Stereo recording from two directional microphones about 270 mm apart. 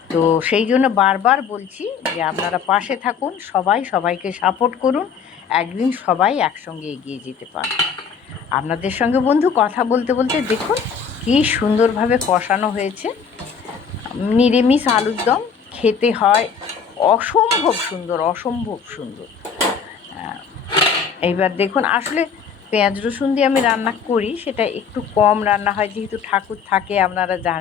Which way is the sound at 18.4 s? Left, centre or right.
Centre.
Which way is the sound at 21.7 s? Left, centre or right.
Centre.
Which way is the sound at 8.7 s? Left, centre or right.
Centre.